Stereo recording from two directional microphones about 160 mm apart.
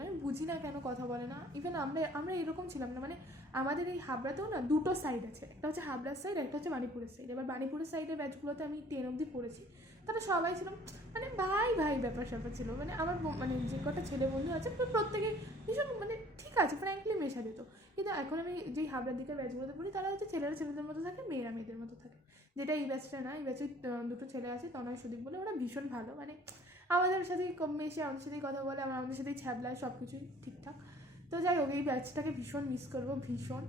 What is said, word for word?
আমি বুঝি না কেন কথা বলে না। ইভেন আমরা আমরা এরকম ছিলাম না, মানে আমাদের এই হাবড়াতেও না দুটো সাইড আছে, একটা হচ্ছে হাবড়ার সাইড, একটা হচ্ছে বাণীপুরের সাইড। এবার বাণীপুরের সাইডের ব্যাচগুলোতে আমি টেন অবধি পড়েছি, তারা সবাই ছিলাম মানে ভাই ভাই ব্যাপার স্যাপার ছিল। মানে আমার মানে যে কটা ছেলে বন্ধু আছে প্রত্যেকে ভীষণ মানে ঠিক আছে ফ্র্যাঙ্কলি মেশা যেত। কিন্তু এখন আমি যেই হাবড়ার দিকের ব্যাচগুলোতে পড়ি তারা হচ্ছে ছেলেরা ছেলেদের মতো থাকে, মেয়েরা মেয়েদের মতো থাকে, যেটা এই ব্যাচটা না। এই ব্যাচে দুটো ছেলে আছে তনয় সুদীপ বলে, ওরা ভীষণ ভালো, মানে আমাদের সাথেই কম বেশি আমাদের সাথেই কথা বলে, আমার আমাদের সাথেই ছ্যাবলায়, সব কিছুই ঠিকঠাক। তো যাই হোক এই ব্যাচটাকে ভীষণ মিস করবো ভীষণ।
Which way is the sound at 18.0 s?
20° right (ahead or behind).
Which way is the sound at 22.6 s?
15° right (ahead or behind).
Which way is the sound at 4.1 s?
20° right (ahead or behind).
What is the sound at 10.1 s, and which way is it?
A woman's voice, 20° right (ahead or behind).